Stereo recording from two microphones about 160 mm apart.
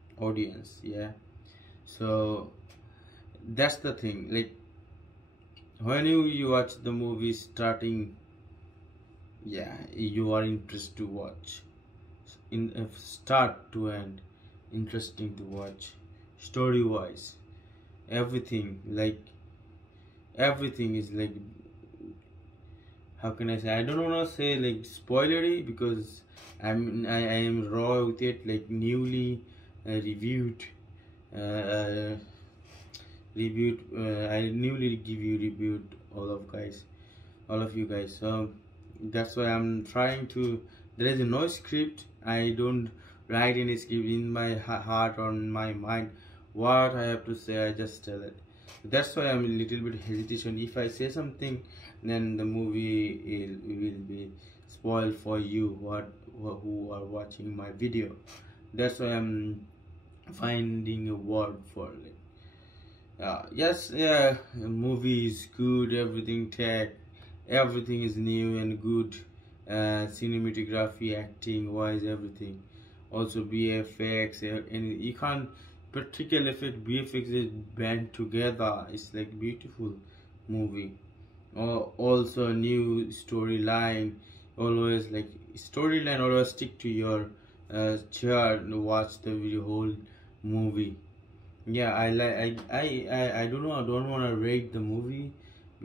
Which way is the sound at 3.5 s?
15° left (ahead or behind).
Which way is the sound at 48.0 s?
20° left (ahead or behind).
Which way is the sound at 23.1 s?
10° left (ahead or behind).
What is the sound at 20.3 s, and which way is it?
Speech, 15° left (ahead or behind).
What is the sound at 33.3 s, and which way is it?
Speech, 15° left (ahead or behind).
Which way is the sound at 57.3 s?
15° left (ahead or behind).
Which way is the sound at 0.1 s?
20° left (ahead or behind).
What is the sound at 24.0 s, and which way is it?
Speech, 10° left (ahead or behind).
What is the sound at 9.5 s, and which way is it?
Speech, 15° left (ahead or behind).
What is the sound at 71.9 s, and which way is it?
A man's voice, 15° left (ahead or behind).